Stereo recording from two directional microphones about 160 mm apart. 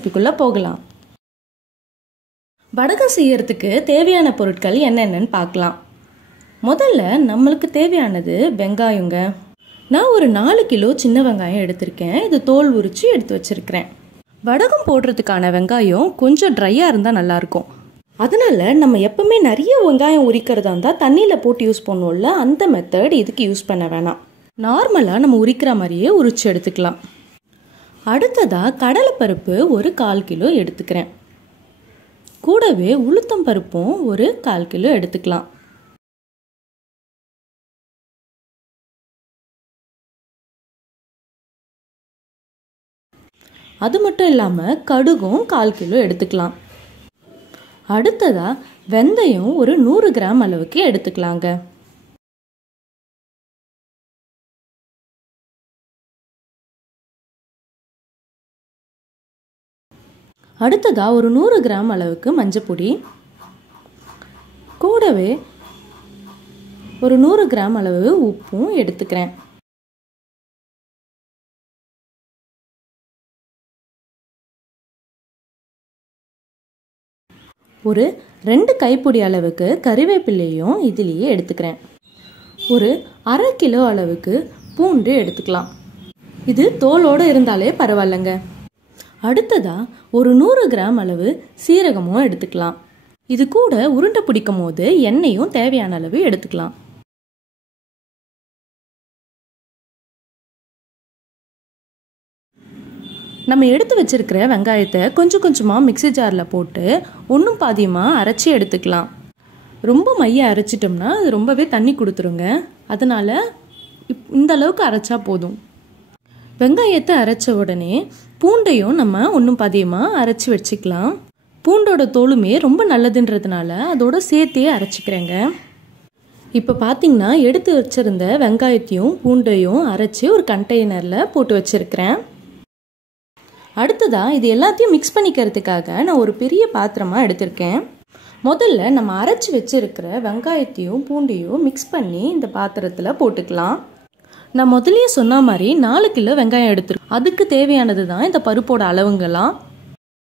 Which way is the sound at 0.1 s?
30° right (ahead or behind).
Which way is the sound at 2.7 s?
55° right (ahead or behind).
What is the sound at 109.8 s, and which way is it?
Speech, 35° right (ahead or behind).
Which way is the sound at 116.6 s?
40° right (ahead or behind).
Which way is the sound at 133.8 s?
30° right (ahead or behind).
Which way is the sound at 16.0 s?
50° right (ahead or behind).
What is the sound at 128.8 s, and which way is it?
A woman's voice, 30° right (ahead or behind).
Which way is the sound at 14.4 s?
60° right (ahead or behind).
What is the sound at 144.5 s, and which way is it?
A woman's voice, 40° right (ahead or behind).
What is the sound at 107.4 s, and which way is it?
A woman's voice, 35° right (ahead or behind).